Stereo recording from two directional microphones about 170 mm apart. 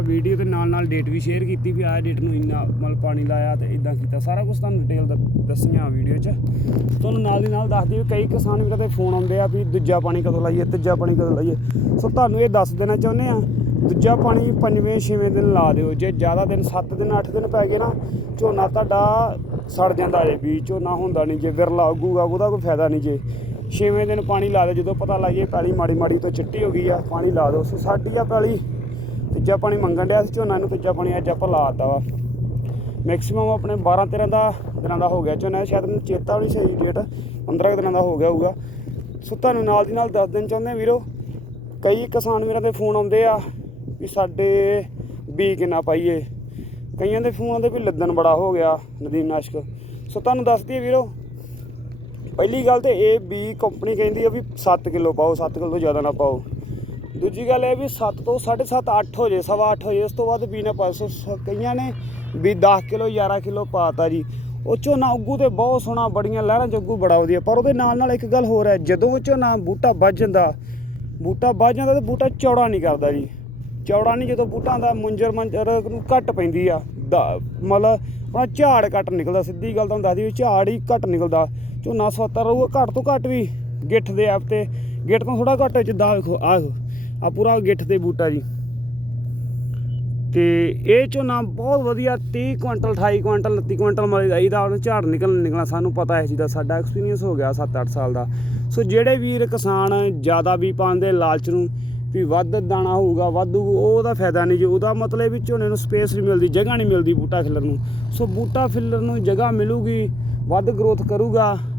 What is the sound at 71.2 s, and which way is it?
Speech, 50° left (ahead or behind).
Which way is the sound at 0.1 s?
60° left (ahead or behind).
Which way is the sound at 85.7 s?
55° left (ahead or behind).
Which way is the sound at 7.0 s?
45° left (ahead or behind).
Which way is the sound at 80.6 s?
50° left (ahead or behind).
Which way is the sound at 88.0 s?
30° left (ahead or behind).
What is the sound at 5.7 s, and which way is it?
Speech, 70° left (ahead or behind).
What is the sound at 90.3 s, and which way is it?
Speech, 5° left (ahead or behind).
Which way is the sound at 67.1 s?
55° left (ahead or behind).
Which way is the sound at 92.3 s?
Centre (ahead or behind).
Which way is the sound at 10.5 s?
35° left (ahead or behind).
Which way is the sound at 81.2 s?
35° left (ahead or behind).